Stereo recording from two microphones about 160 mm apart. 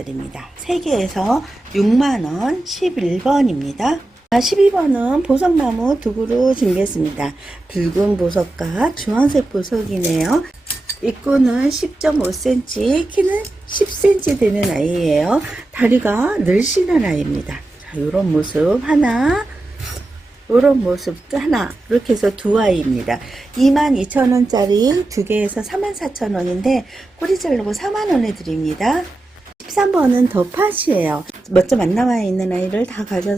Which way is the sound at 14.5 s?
5° right (ahead or behind).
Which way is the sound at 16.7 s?
5° right (ahead or behind).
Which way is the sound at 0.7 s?
Centre (ahead or behind).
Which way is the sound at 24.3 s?
25° right (ahead or behind).